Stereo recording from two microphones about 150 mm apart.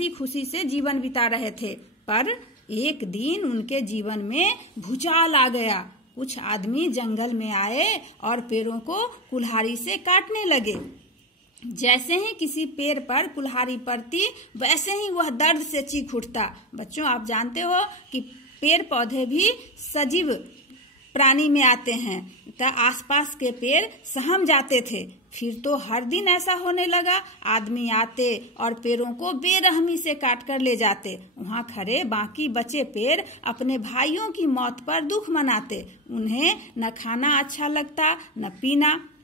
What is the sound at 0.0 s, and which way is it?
A woman's voice, 40° left (ahead or behind).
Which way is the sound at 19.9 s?
50° left (ahead or behind).